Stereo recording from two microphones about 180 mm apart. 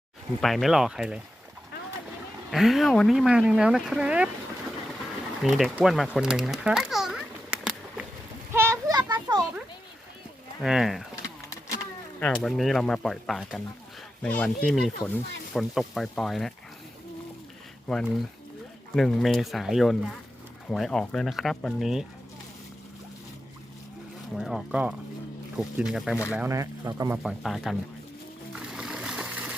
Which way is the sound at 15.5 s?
Centre (ahead or behind).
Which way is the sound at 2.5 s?
Centre (ahead or behind).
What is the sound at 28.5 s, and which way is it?
Music, 5° right (ahead or behind).